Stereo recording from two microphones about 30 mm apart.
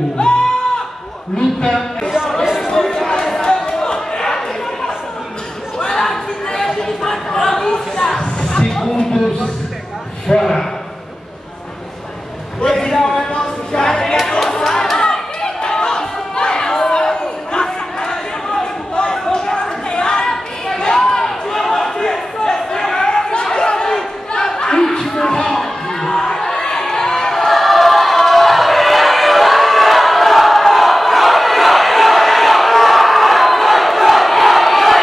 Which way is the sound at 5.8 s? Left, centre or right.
Centre.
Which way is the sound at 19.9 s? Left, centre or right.
Left.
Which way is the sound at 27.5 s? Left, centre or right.
Centre.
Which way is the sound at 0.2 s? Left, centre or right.
Left.